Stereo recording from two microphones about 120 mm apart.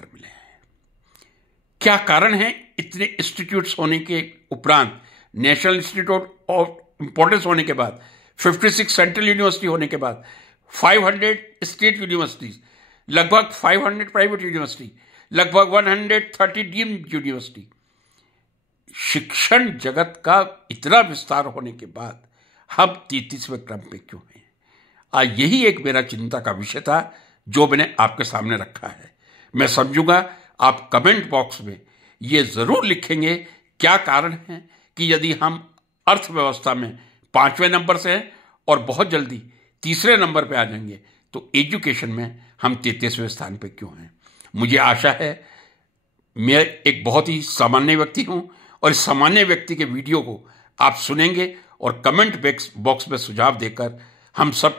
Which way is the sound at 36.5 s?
45° right (ahead or behind).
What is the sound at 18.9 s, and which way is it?
Speech, 50° right (ahead or behind).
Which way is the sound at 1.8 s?
45° right (ahead or behind).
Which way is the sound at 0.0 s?
45° right (ahead or behind).